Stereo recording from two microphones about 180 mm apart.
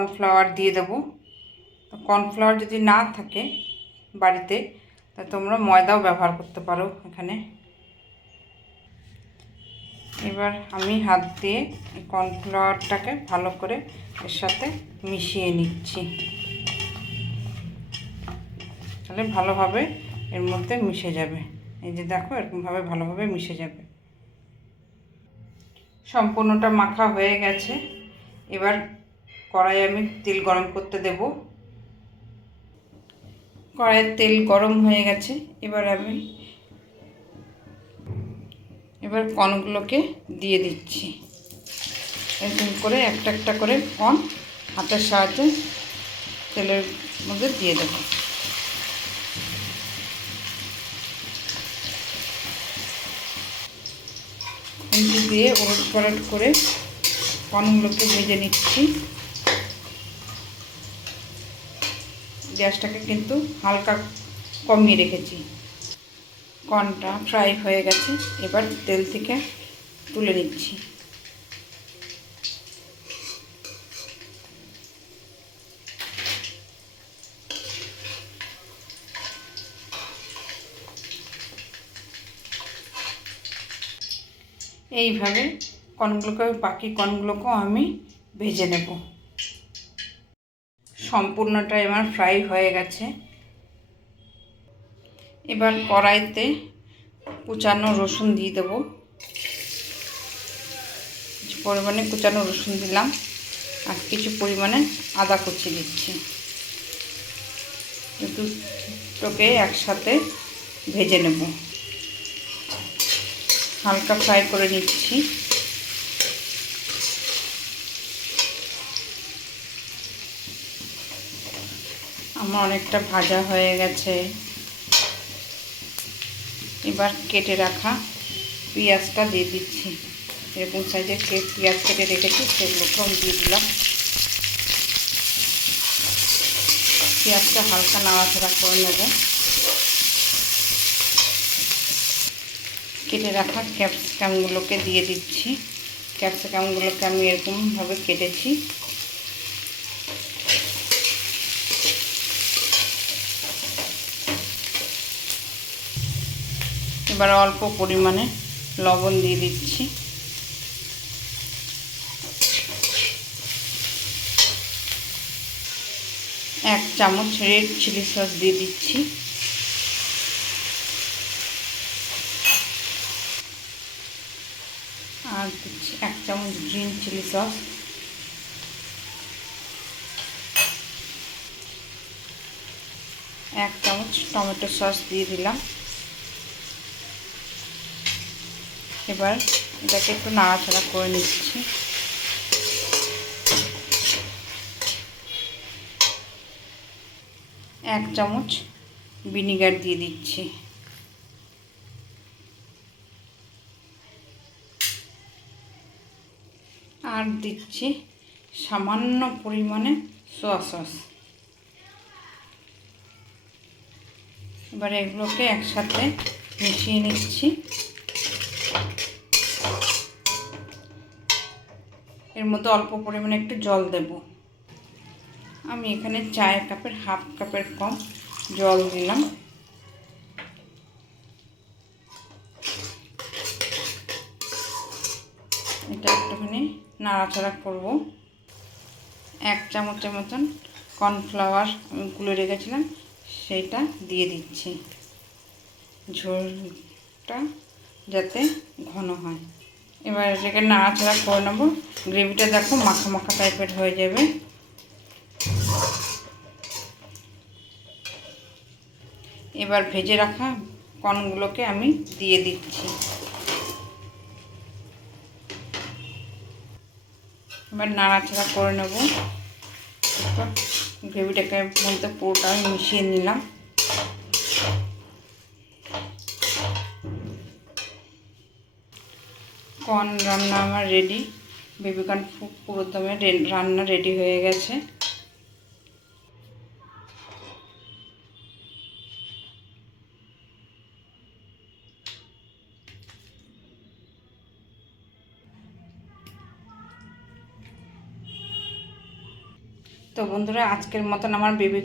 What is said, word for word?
Cornflour দিয়ে দেবো। Cornflour যদি না থাকে বাড়িতে তা তোমরা ময়দাও ব্যবহার করতে পারো এখানে। এবার আমি হাত দিয়ে কর্নফ্লাওয়ারটাকে ভালো করে এর সাথে মিশিয়ে নিচ্ছি, তাহলে ভালোভাবে এর মধ্যে মিশে যাবে। এই যে দেখো এরকমভাবে ভালোভাবে মিশে যাবে। সম্পূর্ণটা মাখা হয়ে গেছে। এবার কড়াই আমি তেল গরম করতে দেব। কড়াইয়ের তেল গরম হয়ে গেছে। এবার আমি এবার কর্নগুলোকে দিয়ে দিচ্ছি। এরকম করে একটা একটা করে কর্ন হাতের সাহায্যে তেলের মধ্যে দিয়ে দেব। খুন্তি দিয়ে ওলট পালট করে কর্নগুলোকে ভেজে নিচ্ছি। গ্যাসটাকে কিন্তু হালকা কমিয়ে রেখেছি। কর্নটা ফ্রাই হয়ে গেছে। এবার তেল থেকে তুলে নিচ্ছি। এইভাবে কর্নগুলোকে বাকি কর্নগুলোকেও আমি ভেজে নেব। সম্পূর্ণটা আমার ফ্রাই হয়ে গেছে। এবার কড়াইতে কুচানো রসুন দিয়ে দেবো। কিছু পরিমাণে কুচানো রসুন দিলাম আর কিছু পরিমাণে আদা কুচি দিচ্ছি। দুটোকে একসাথে ভেজে নেব। হালকা ফ্রাই করে নিচ্ছি। আমার অনেকটা ভাজা হয়ে গেছে। এবার কেটে রাখা পেঁয়াজটা দিয়ে দিচ্ছি। এরকম সাইজের পেঁয়াজ কেটে রেখেছি সেগুলোকে আমি দিয়ে দিলাম। পেঁয়াজটা হালকা নাড়াচাড়া করে নেব। কেটে রাখা ক্যাপসিকামগুলোকে দিয়ে দিচ্ছি। ক্যাপসিকামগুলোকে আমি এরকমভাবে কেটেছি। এবার অল্প পরিমাণে লবণ দিয়ে দিচ্ছি। এক চামচ রেড চিলি সস দিয়ে দিচ্ছি। আর দিচ্ছি এক চামচ গ্রিন চিলি সস। এক চামচ টমেটো সস দিয়ে দিলাম। এবার এটাকে একটু নাড়াচাড়া করে নিচ্ছি। এক চামচ ভিনিগার দিয়ে দিচ্ছি। আর দিচ্ছি সামান্য পরিমাণে সোয়া সস। এবার এগুলোকে একসাথে মিশিয়ে নিচ্ছি। এর মধ্যে অল্প পরিমাণে একটু জল দেব। আমি এখানে চায়ের কাপের হাফ কাপের কম জল দিলাম। এটা একটুখানি নাড়াচাড়া করব। এক চামচের মতন কর্নফ্লাওয়ার আমি গুলে রেখেছিলাম, সেইটা দিয়ে দিচ্ছি, ঝোলটা যাতে ঘন হয়। এবার এটাকে নাড়াচাড়া করে নেব। গ্রেভিটা দেখো মাখা মাখা টাইপের হয়ে যাবে। এবার ভেজে রাখা কর্নগুলোকে আমি দিয়ে দিচ্ছি। এবার নাড়াচাড়া করে নেব। গ্রেভিটাকে মধ্যে পুরোটা আমি মিশিয়ে নিলাম। কর্ন রান্না আমার রেডি। বেবি কর্ন পুরো দমে রান্না রেডি হয়ে গেছে। তো বন্ধুরা, আজকের মতন আমার বেবি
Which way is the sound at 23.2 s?
10° left (ahead or behind).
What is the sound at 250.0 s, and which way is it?
Speech, 15° left (ahead or behind).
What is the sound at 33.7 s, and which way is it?
A woman's voice, 15° left (ahead or behind).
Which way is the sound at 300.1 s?
5° left (ahead or behind).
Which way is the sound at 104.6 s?
10° left (ahead or behind).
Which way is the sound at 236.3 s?
10° left (ahead or behind).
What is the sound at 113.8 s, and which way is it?
Speech, 20° left (ahead or behind).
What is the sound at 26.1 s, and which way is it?
A woman's voice, 5° left (ahead or behind).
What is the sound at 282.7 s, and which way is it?
Speech, 10° left (ahead or behind).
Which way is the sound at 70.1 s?
15° left (ahead or behind).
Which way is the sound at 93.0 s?
5° left (ahead or behind).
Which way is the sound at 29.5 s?
Centre (ahead or behind).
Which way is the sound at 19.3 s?
10° left (ahead or behind).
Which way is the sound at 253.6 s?
15° left (ahead or behind).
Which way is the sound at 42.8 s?
10° left (ahead or behind).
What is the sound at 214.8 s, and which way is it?
A woman's voice, 5° left (ahead or behind).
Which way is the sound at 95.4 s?
5° left (ahead or behind).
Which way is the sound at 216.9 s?
10° left (ahead or behind).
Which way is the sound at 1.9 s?
10° left (ahead or behind).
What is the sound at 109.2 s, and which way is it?
Speech, 10° left (ahead or behind).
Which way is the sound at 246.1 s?
15° left (ahead or behind).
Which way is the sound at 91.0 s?
5° left (ahead or behind).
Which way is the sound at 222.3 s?
10° left (ahead or behind).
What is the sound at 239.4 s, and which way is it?
Speech, 5° left (ahead or behind).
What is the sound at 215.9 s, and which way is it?
Dishes, 10° right (ahead or behind).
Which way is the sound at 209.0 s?
10° left (ahead or behind).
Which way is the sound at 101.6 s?
5° left (ahead or behind).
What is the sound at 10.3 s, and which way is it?
Speech, 10° left (ahead or behind).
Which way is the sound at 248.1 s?
10° left (ahead or behind).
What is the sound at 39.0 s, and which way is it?
A woman's voice, centre (ahead or behind).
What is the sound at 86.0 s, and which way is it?
A woman's voice, 10° left (ahead or behind).